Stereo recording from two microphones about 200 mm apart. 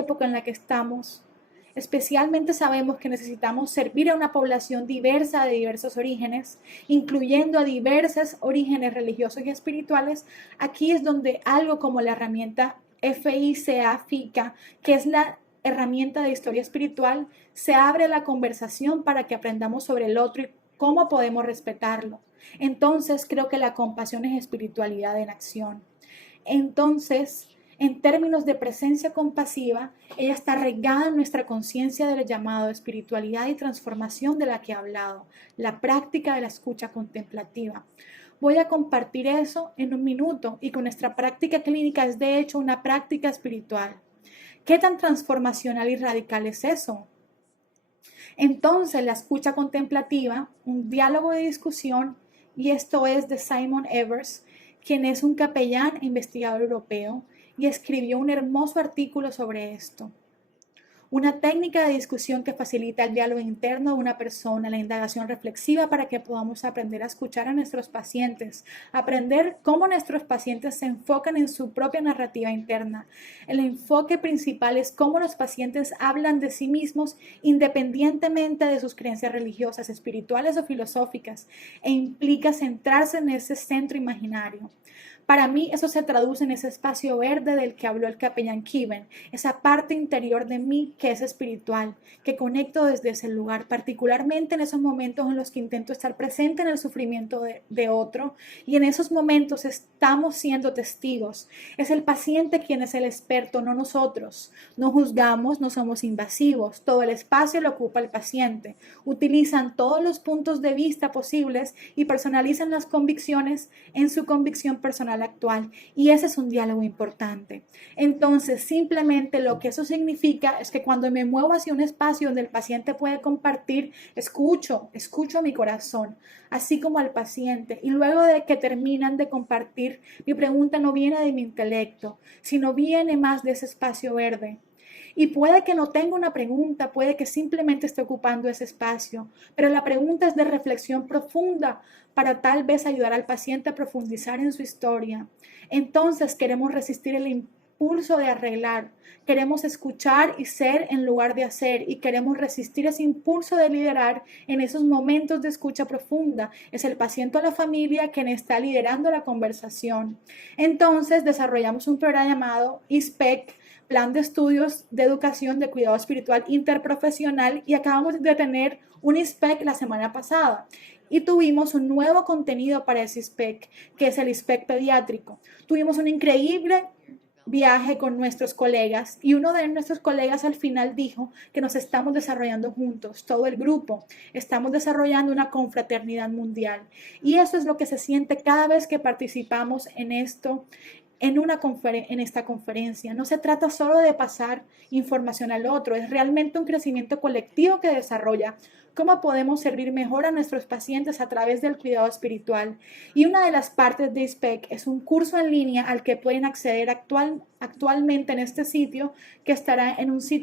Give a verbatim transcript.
época en la que estamos, especialmente sabemos que necesitamos servir a una población diversa de diversos orígenes, incluyendo a diversos orígenes religiosos y espirituales. Aquí es donde algo como la herramienta F I C A F I C A, que es la herramienta de historia espiritual, se abre la conversación para que aprendamos sobre el otro y cómo podemos respetarlo. Entonces creo que la compasión es espiritualidad en acción. Entonces, en términos de presencia compasiva, ella está regada en nuestra conciencia del llamado de espiritualidad y transformación de la que he hablado, la práctica de la escucha contemplativa. Voy a compartir eso en un minuto y con nuestra práctica clínica es de hecho una práctica espiritual. ¿Qué tan transformacional y radical es eso? Entonces, la escucha contemplativa, un diálogo de discusión, y esto es de Simon Evers, quien es un capellán e investigador europeo, y escribió un hermoso artículo sobre esto. Una técnica de discusión que facilita el diálogo interno de una persona, la indagación reflexiva para que podamos aprender a escuchar a nuestros pacientes, aprender cómo nuestros pacientes se enfocan en su propia narrativa interna. El enfoque principal es cómo los pacientes hablan de sí mismos independientemente de sus creencias religiosas, espirituales o filosóficas, e implica centrarse en ese centro imaginario. Para mí eso se traduce en ese espacio verde del que habló el capellán Kibben, esa parte interior de mí que es espiritual, que conecto desde ese lugar, particularmente en esos momentos en los que intento estar presente en el sufrimiento de, de otro, y en esos momentos estamos siendo testigos. Es el paciente quien es el experto, no nosotros. No juzgamos, no somos invasivos, todo el espacio lo ocupa el paciente. Utilizan todos los puntos de vista posibles y personalizan las convicciones en su convicción personal actual, y ese es un diálogo importante. Entonces, simplemente lo que eso significa es que cuando me muevo hacia un espacio donde el paciente puede compartir, escucho, escucho a mi corazón, así como al paciente, y luego de que terminan de compartir, mi pregunta no viene de mi intelecto, sino viene más de ese espacio verde. Y puede que no tenga una pregunta, puede que simplemente esté ocupando ese espacio, pero la pregunta es de reflexión profunda para tal vez ayudar al paciente a profundizar en su historia. Entonces queremos resistir el impulso de arreglar, queremos escuchar y ser en lugar de hacer, y queremos resistir ese impulso de liderar en esos momentos de escucha profunda. Es el paciente o la familia quien está liderando la conversación. Entonces desarrollamos un programa llamado I S P E C, Plan de Estudios de Educación de Cuidado Espiritual Interprofesional, y acabamos de tener un I S P E C la semana pasada y tuvimos un nuevo contenido para ese I S P E C, que es el I S P E C pediátrico. Tuvimos un increíble viaje con nuestros colegas y uno de nuestros colegas al final dijo que nos estamos desarrollando juntos, todo el grupo, estamos desarrollando una confraternidad mundial, y eso es lo que se siente cada vez que participamos en esto. En, una conferen- en esta conferencia no se trata solo de pasar información al otro, es realmente un crecimiento colectivo que desarrolla cómo podemos servir mejor a nuestros pacientes a través del cuidado espiritual. Y una de las partes de I S P E C es un curso en línea al que pueden acceder actual, actualmente en este sitio, que estará en un sitio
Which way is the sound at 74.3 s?
55° right (ahead or behind).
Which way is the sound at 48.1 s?
60° right (ahead or behind).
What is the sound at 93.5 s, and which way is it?
A woman's voice, 55° right (ahead or behind).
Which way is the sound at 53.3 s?
55° right (ahead or behind).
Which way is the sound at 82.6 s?
55° right (ahead or behind).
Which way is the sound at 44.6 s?
55° right (ahead or behind).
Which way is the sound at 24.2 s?
55° right (ahead or behind).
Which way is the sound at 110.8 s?
55° right (ahead or behind).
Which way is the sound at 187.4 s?
60° right (ahead or behind).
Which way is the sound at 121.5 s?
55° right (ahead or behind).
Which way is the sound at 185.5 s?
60° right (ahead or behind).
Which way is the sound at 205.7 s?
55° right (ahead or behind).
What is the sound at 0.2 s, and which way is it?
A woman's voice, 55° right (ahead or behind).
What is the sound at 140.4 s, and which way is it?
A woman's voice, 55° right (ahead or behind).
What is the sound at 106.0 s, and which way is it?
A woman's voice, 55° right (ahead or behind).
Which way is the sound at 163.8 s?
55° right (ahead or behind).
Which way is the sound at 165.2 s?
55° right (ahead or behind).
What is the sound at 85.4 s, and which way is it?
A woman's voice, 55° right (ahead or behind).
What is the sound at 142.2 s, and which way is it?
A woman's voice, 55° right (ahead or behind).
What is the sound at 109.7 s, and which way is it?
Speech, 30° right (ahead or behind).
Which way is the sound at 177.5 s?
60° right (ahead or behind).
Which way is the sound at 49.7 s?
55° right (ahead or behind).